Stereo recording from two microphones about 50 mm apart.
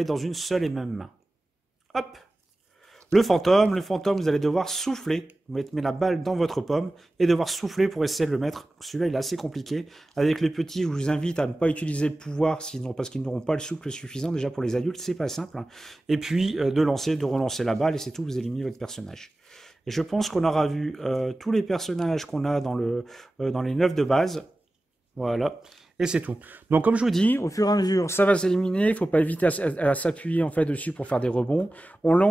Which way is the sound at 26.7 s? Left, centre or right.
Right.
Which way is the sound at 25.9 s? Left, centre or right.
Centre.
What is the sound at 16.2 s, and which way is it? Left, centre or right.
Speech, centre.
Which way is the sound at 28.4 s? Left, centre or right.
Centre.